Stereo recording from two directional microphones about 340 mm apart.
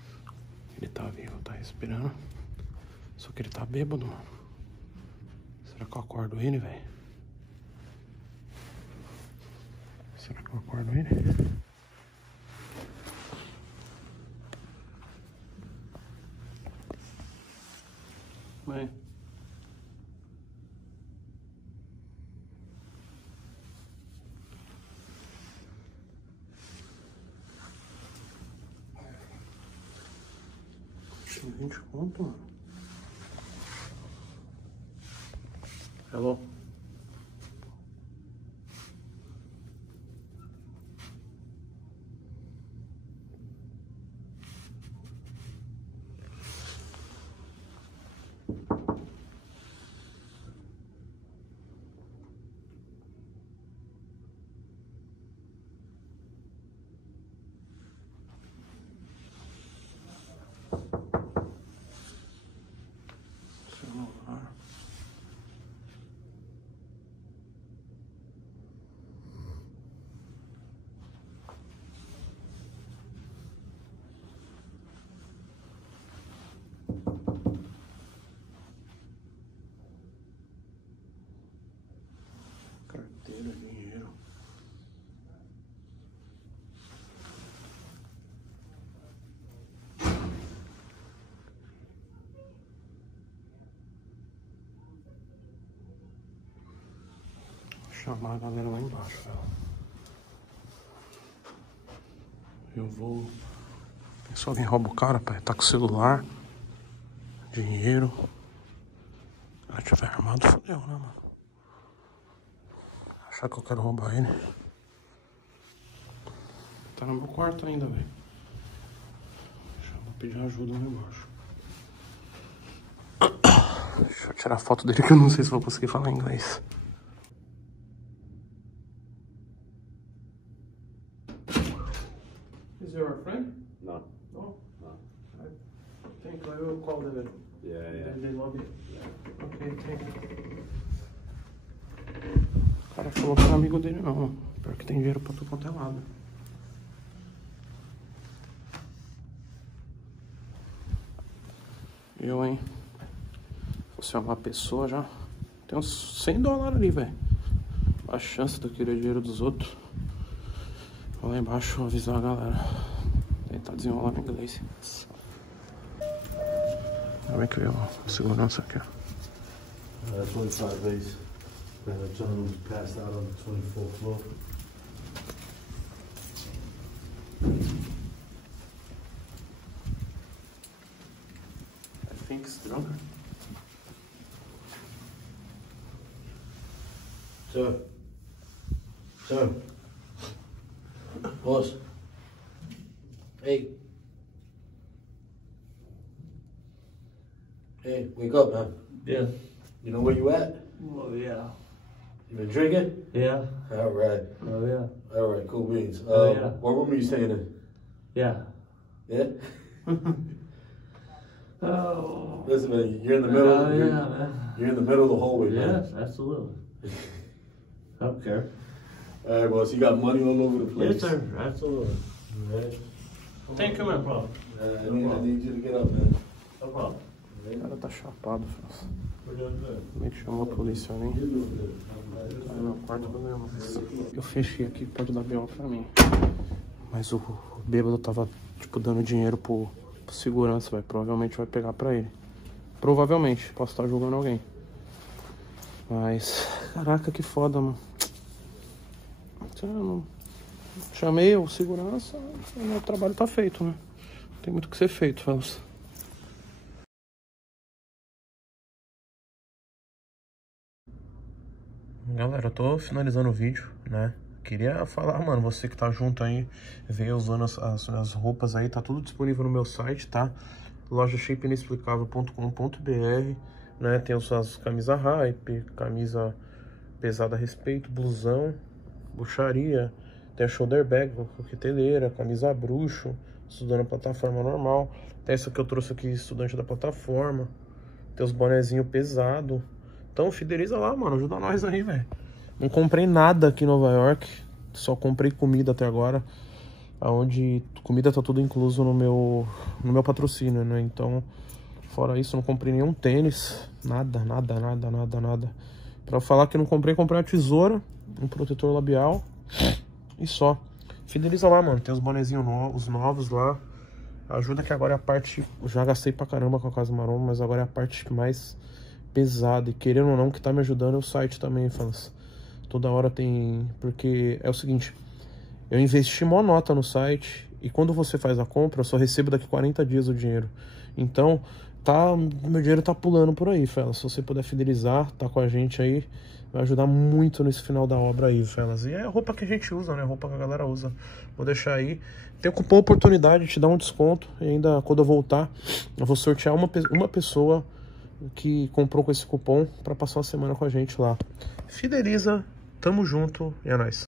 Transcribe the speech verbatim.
Ele tá vivo, tá respirando. Só que ele tá bêbado, mano. Será que eu acordo ele, velho? Será que eu acordo ele? Mãe. vinte conto, mano. Hello? Carteira, dinheiro. Vou chamar a galera lá embaixo, velho. Eu vou... Se alguém rouba o cara, pai, tá com celular, dinheiro. Se tiver armado, fodeu, né, mano? Achar que eu quero roubar ele. Tá no meu quarto ainda, velho. Deixa eu pedir ajuda lá embaixo. Deixa eu tirar a foto dele que eu não sei se vou conseguir falar inglês. Is your friend? No. No? No. I think I will call them. Yeah, yeah. They love it. Yeah. Okay, thank you. O cara falou que não é amigo dele não, pior que tem dinheiro pra tudo quanto é lado. Eu, hein? Se fosse uma pessoa já... Tem uns cem dólares ali, velho. A chance de eu querer dinheiro dos outros. Vou lá embaixo avisar a galera. Tentar desenrolar no inglês. Como é que veio a segurança aqui, ó? É, twenty-five days. The gentleman was passed out on the twenty-fourth floor. I think it's drunk. Sir. Sir. Boss. Hey. Hey, wake up, man. Yeah. You know where you at? Oh, yeah. You been drinking? Yeah. All right. Oh, yeah. All right, cool beans. Oh, um, yeah. What room are you staying in? Yeah. Yeah? Oh. Listen, man, you're in the middle. Oh, yeah, man. You're in the middle of the hallway, man. Yes, absolutely. I don't care. All right, well, so you got money all over the place. Yes, sir. Absolutely. All right. Thank you, man. No problem. Uh, I, no mean, problem. I need you to get up, man. No problem. O cara tá chapado, França. Nem chamou a polícia, nem. Tá no quarto do meu irmão. Eu fechei aqui, pode dar B O pra mim. Mas o, o bêbado tava, tipo, dando dinheiro pro, pro segurança, vai. Provavelmente vai pegar pra ele. Provavelmente. Posso estar julgando alguém. Mas, caraca, que foda, mano. Não... Chamei o segurança, o meu trabalho tá feito, né? Tem muito o que ser feito, França. Galera, eu tô finalizando o vídeo, né? Queria falar, mano, você que tá junto aí, veio usando as, as, as roupas aí, tá tudo disponível no meu site, tá? loja shape inexplicável ponto com ponto br, né? Tem as suas camisas hype, camisa pesada a respeito, blusão, bucharia, tem a shoulder bag, coqueteleira, camisa bruxo, estudando na plataforma normal. Tem essa que eu trouxe aqui, estudante da plataforma, tem os bonezinhos pesados. Então fideliza lá, mano, ajuda nós aí, velho. Não comprei nada aqui em Nova York, só comprei comida até agora, aonde comida tá tudo incluso no meu, no meu patrocínio, né? Então, fora isso, não comprei nenhum tênis, nada, nada, nada, nada, nada. Pra falar que não comprei, comprei uma tesoura, um protetor labial e só. Fideliza lá, mano, tem os bonezinhos novos, novos lá. Ajuda que agora é a parte, já gastei pra caramba com a Casa Maromba, mas agora é a parte mais pesada, e querendo ou não, que tá me ajudando é o site também, fãs. Toda hora tem... Porque é o seguinte, eu investi mó nota no site, e quando você faz a compra, eu só recebo daqui quarenta dias o dinheiro. Então, tá, meu dinheiro tá pulando por aí, fellas. Se você puder fidelizar, tá com a gente aí, vai ajudar muito nesse final da obra aí, fellas. E é a roupa que a gente usa, né? A roupa que a galera usa. Vou deixar aí. Tem o cupom oportunidade, te dá um desconto, e ainda quando eu voltar, eu vou sortear uma, uma pessoa que comprou com esse cupom pra passar uma semana com a gente lá. Fideliza, tamo junto e é nóis.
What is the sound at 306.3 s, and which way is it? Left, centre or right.
Speech, centre.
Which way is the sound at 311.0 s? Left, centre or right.
Left.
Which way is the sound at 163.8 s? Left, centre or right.
Centre.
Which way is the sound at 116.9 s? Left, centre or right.
Left.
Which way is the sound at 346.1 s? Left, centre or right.
Centre.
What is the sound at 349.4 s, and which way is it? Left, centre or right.
Speech, centre.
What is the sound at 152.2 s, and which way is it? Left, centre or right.
Speech, centre.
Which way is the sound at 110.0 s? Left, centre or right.
Centre.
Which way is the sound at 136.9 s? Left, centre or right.
Centre.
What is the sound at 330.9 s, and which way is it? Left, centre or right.
Speech, centre.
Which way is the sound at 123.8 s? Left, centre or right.
Centre.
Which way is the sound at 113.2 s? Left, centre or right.
Centre.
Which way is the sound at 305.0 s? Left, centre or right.
Centre.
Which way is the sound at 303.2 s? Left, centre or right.
Centre.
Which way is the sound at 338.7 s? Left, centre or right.
Centre.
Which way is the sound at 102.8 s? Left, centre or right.
Centre.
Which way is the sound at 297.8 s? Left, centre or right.
Centre.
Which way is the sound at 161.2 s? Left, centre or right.
Centre.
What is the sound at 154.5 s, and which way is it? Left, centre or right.
Speech, centre.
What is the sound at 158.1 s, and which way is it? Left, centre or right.
Speech, centre.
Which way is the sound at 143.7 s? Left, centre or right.
Centre.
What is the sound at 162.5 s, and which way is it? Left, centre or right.
A man's voice, centre.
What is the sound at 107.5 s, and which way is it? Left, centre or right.
Speech, centre.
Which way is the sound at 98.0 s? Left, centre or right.
Centre.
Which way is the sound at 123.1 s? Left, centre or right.
Left.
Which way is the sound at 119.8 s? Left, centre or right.
Centre.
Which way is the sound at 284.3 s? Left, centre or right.
Centre.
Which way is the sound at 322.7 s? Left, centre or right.
Centre.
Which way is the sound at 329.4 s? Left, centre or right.
Centre.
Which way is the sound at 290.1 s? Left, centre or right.
Centre.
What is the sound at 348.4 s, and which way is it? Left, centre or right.
Speech, centre.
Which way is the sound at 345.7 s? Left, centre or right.
Centre.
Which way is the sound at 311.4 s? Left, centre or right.
Centre.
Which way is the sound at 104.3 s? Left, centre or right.
Centre.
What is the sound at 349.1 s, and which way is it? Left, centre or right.
Speech, centre.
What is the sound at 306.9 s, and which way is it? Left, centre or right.
Speech, centre.